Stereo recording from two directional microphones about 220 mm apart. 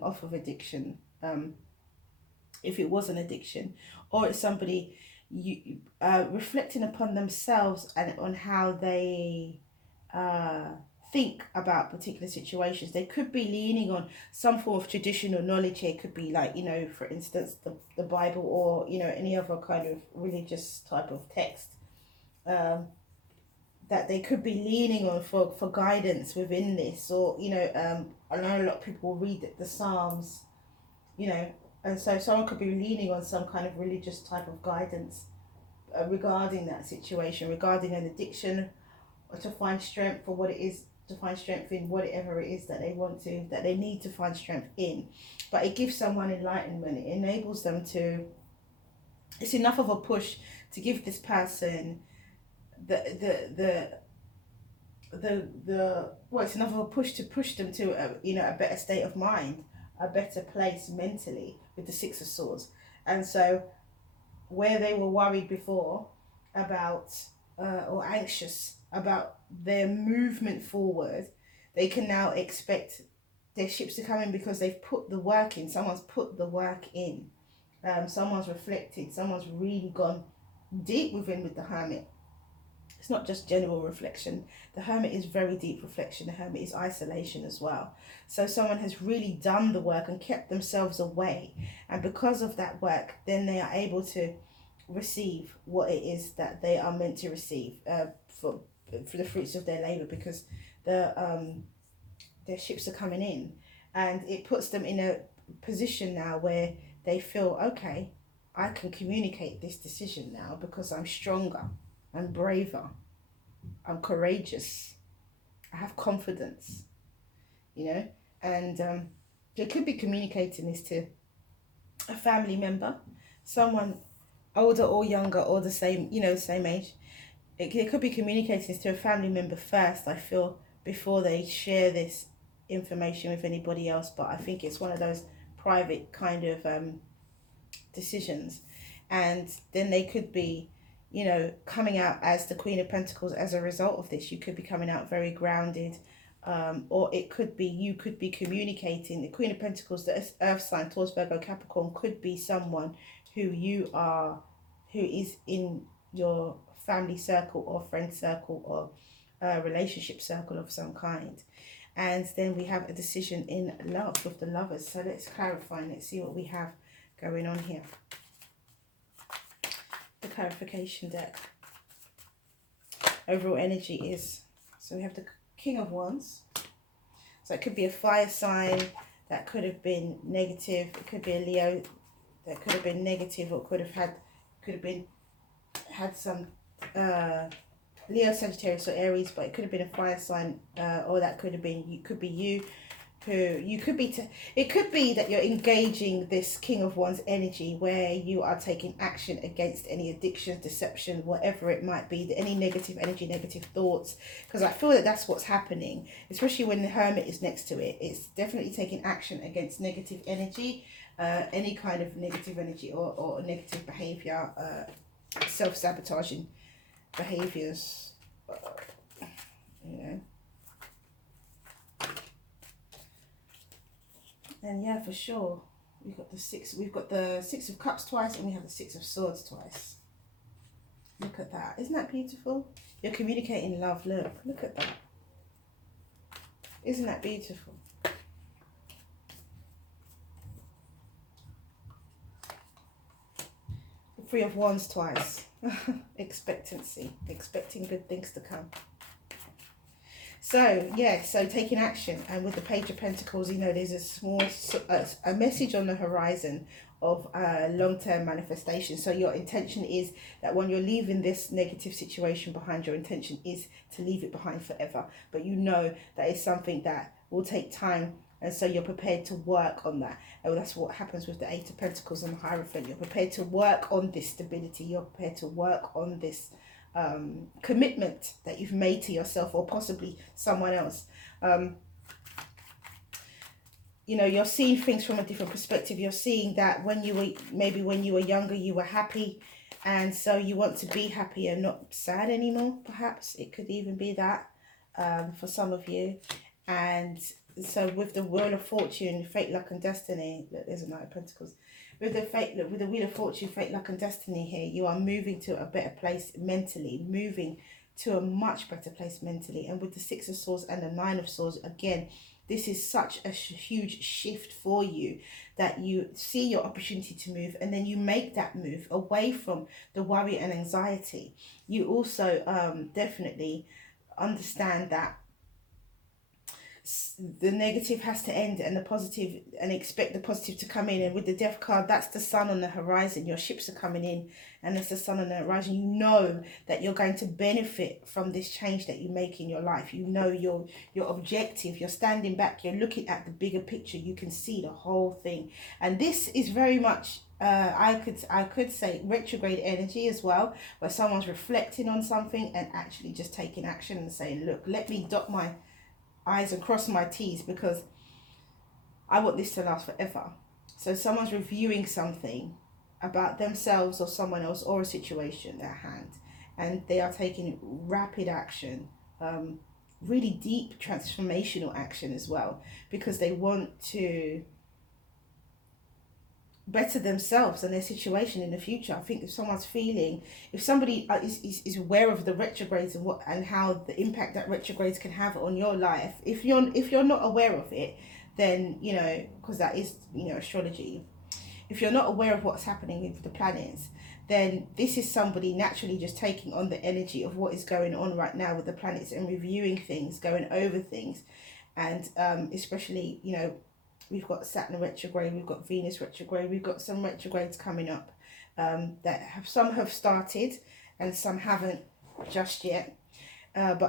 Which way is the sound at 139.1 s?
40° left (ahead or behind).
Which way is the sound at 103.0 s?
45° left (ahead or behind).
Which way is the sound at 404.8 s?
40° left (ahead or behind).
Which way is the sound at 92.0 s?
40° left (ahead or behind).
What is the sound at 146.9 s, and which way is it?
A woman's voice, 40° left (ahead or behind).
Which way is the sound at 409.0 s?
40° left (ahead or behind).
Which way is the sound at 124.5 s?
45° left (ahead or behind).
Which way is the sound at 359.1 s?
40° left (ahead or behind).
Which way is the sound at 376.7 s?
40° left (ahead or behind).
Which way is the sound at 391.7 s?
40° left (ahead or behind).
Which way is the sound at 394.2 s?
40° left (ahead or behind).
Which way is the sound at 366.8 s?
40° left (ahead or behind).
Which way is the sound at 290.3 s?
45° left (ahead or behind).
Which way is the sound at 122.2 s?
40° left (ahead or behind).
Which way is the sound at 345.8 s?
40° left (ahead or behind).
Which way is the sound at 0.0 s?
40° left (ahead or behind).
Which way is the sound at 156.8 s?
40° left (ahead or behind).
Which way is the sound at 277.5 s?
40° left (ahead or behind).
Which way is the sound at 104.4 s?
40° left (ahead or behind).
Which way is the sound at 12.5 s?
40° left (ahead or behind).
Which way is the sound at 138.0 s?
40° left (ahead or behind).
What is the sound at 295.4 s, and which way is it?
Speech, 45° left (ahead or behind).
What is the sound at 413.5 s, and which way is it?
Speech, 45° left (ahead or behind).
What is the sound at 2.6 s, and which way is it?
Speech, 35° left (ahead or behind).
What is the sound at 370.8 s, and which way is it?
Speech, 40° left (ahead or behind).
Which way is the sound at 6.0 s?
40° left (ahead or behind).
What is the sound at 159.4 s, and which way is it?
Speech, 40° left (ahead or behind).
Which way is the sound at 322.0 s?
40° left (ahead or behind).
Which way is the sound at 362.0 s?
45° left (ahead or behind).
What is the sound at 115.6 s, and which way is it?
Speech, 40° left (ahead or behind).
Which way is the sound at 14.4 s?
40° left (ahead or behind).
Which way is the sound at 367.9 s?
40° left (ahead or behind).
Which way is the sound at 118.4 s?
40° left (ahead or behind).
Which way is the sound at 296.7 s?
40° left (ahead or behind).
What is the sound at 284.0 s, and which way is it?
Speech, 40° left (ahead or behind).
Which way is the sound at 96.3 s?
40° left (ahead or behind).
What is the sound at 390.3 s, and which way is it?
Speech, 40° left (ahead or behind).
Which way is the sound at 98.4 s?
45° left (ahead or behind).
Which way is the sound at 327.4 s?
40° left (ahead or behind).